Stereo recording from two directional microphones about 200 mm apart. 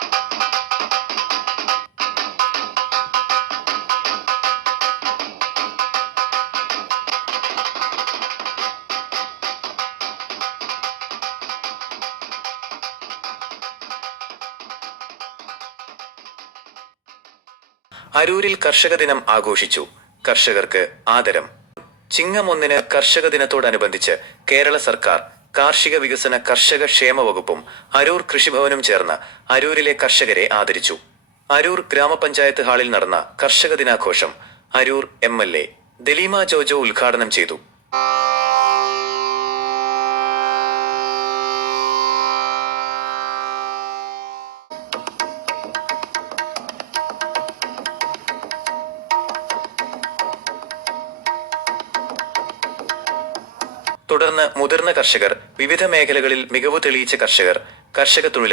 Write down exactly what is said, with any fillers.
അരൂരിൽ കർഷക ദിനം ആഘോഷിച്ചു. കർഷകർക്ക് ആദരം. ചിങ്ങം ഒന്നിന് കർഷക ദിനത്തോടനുബന്ധിച്ച് കേരള സർക്കാർ കാർഷിക വികസന കർഷക ക്ഷേമ വകുപ്പും അരൂർ കൃഷിഭവനും ചേർന്ന് അരൂരിലെ കർഷകരെ ആദരിച്ചു. അരൂർ ഗ്രാമപഞ്ചായത്ത് ഹാളിൽ നടന്ന കർഷക ദിനാഘോഷം Aroor M L A Daleema Jojo ഉദ്ഘാടനം ചെയ്തു. തുടർന്ന് മുതിർന്ന കർഷകർ, വിവിധ മേഖലകളിൽ മികവ് തെളിയിച്ച കർഷകർ, കർഷക തൊഴിലാളികൾ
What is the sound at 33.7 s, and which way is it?
Speech, 50° right (ahead or behind).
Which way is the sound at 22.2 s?
50° right (ahead or behind).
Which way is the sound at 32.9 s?
25° right (ahead or behind).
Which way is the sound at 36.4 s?
50° right (ahead or behind).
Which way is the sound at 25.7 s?
55° right (ahead or behind).